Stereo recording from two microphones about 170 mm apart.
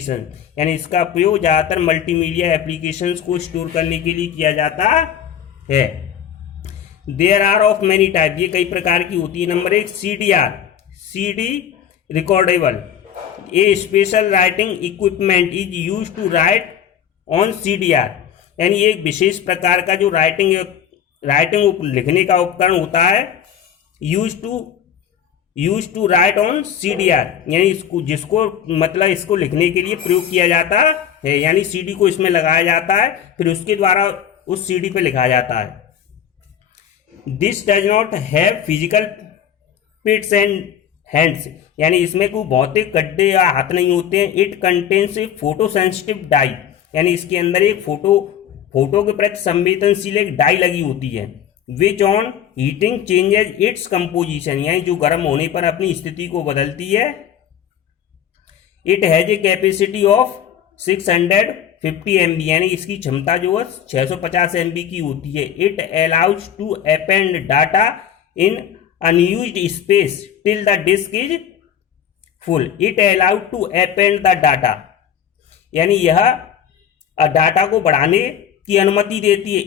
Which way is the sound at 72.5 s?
35° left (ahead or behind).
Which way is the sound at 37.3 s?
40° left (ahead or behind).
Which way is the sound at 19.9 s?
45° left (ahead or behind).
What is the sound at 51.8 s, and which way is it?
Speech, 40° left (ahead or behind).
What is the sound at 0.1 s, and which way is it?
Speech, 45° left (ahead or behind).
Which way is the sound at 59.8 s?
35° left (ahead or behind).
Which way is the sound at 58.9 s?
40° left (ahead or behind).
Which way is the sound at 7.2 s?
45° left (ahead or behind).